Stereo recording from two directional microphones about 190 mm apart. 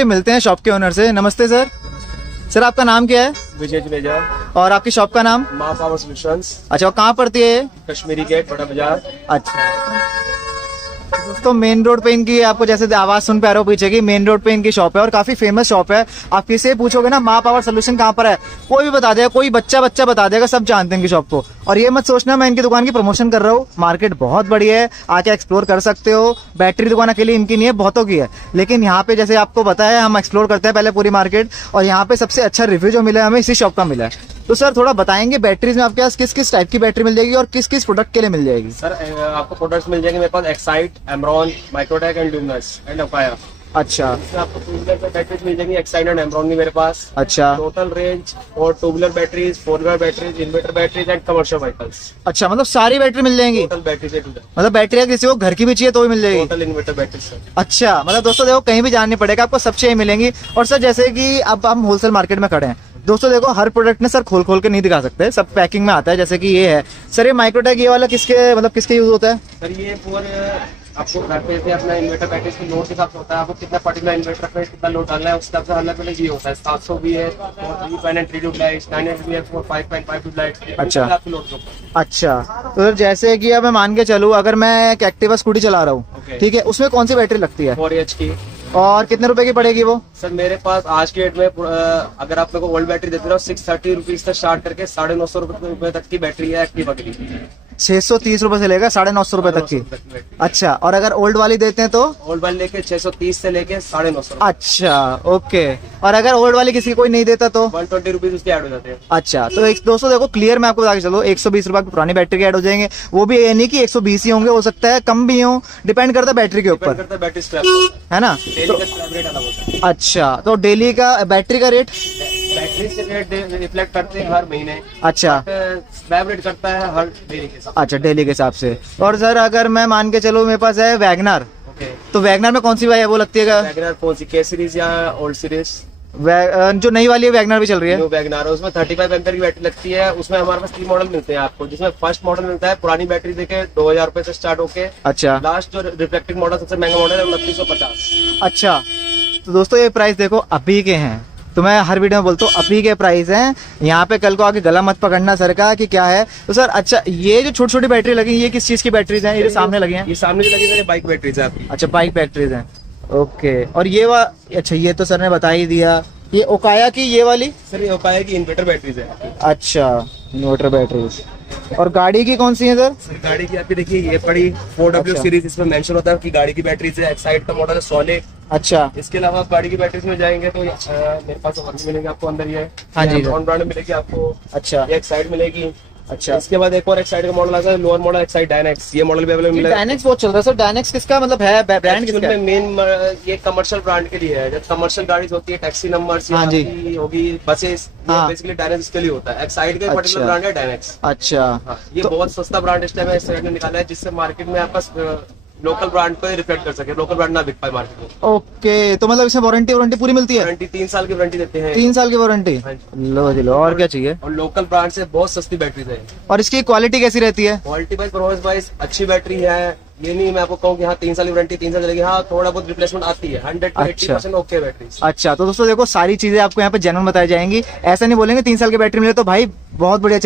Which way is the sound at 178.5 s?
5° right (ahead or behind).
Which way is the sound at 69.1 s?
20° right (ahead or behind).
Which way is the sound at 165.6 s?
15° left (ahead or behind).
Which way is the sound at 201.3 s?
30° right (ahead or behind).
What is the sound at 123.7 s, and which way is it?
A man's voice, 5° right (ahead or behind).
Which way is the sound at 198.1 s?
30° right (ahead or behind).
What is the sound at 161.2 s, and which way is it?
Speech, 60° right (ahead or behind).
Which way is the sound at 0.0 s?
Centre (ahead or behind).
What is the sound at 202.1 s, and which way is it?
A man's voice, 15° right (ahead or behind).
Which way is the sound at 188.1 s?
40° right (ahead or behind).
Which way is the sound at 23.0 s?
15° right (ahead or behind).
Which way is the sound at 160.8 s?
55° right (ahead or behind).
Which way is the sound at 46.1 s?
5° right (ahead or behind).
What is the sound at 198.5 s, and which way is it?
A man's voice, 15° right (ahead or behind).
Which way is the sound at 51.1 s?
10° right (ahead or behind).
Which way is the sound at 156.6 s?
5° right (ahead or behind).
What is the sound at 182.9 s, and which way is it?
Speech, 5° right (ahead or behind).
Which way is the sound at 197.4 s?
15° right (ahead or behind).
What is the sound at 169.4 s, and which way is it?
Speech, 5° right (ahead or behind).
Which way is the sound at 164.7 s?
15° right (ahead or behind).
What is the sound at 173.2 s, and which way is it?
A man's voice, 60° left (ahead or behind).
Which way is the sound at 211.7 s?
25° right (ahead or behind).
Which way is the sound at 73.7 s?
15° right (ahead or behind).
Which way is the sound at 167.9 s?
40° right (ahead or behind).